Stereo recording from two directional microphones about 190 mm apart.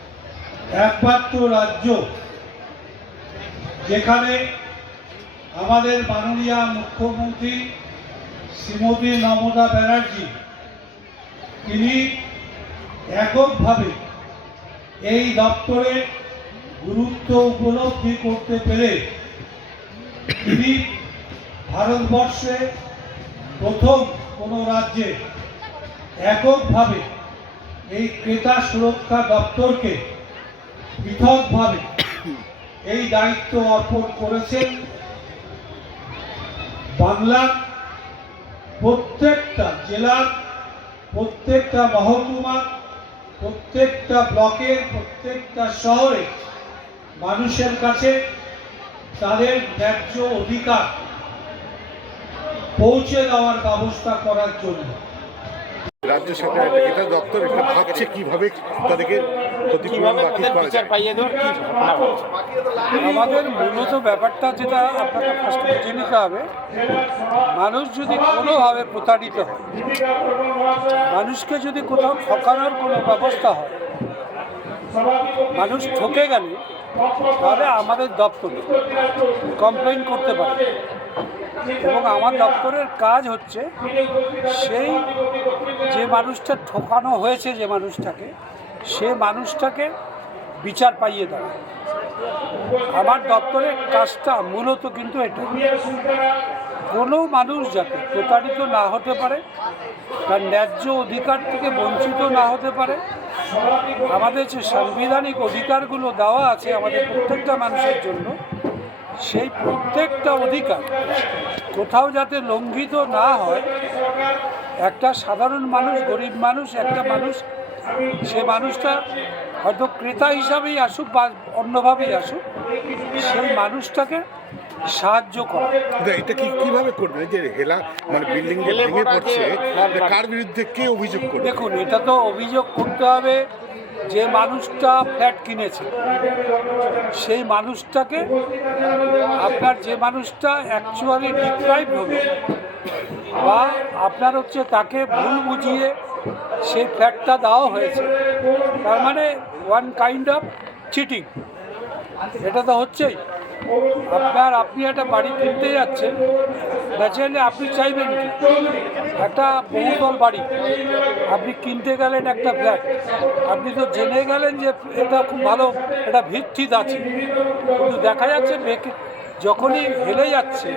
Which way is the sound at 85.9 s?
10° right (ahead or behind).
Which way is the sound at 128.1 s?
60° right (ahead or behind).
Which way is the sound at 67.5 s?
5° right (ahead or behind).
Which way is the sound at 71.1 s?
10° right (ahead or behind).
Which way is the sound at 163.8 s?
15° right (ahead or behind).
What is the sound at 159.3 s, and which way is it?
A man's voice, 10° right (ahead or behind).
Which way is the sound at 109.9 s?
10° right (ahead or behind).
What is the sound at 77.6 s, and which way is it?
A man's voice, 5° right (ahead or behind).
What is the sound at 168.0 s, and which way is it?
A man's voice, 10° right (ahead or behind).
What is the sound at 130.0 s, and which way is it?
A man's voice, 60° right (ahead or behind).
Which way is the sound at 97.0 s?
10° right (ahead or behind).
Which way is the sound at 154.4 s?
10° right (ahead or behind).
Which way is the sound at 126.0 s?
65° right (ahead or behind).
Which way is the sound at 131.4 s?
10° right (ahead or behind).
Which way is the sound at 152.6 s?
10° right (ahead or behind).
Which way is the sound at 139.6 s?
10° right (ahead or behind).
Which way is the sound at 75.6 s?
10° right (ahead or behind).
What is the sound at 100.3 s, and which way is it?
A man's voice, 10° right (ahead or behind).